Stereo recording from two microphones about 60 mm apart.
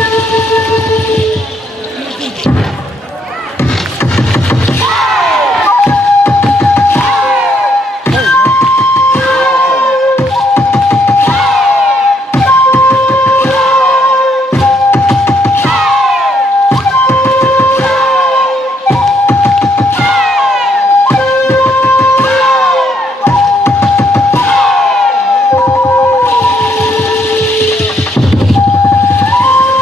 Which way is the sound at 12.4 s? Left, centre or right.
Left.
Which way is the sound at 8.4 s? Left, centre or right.
Left.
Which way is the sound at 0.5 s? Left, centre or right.
Left.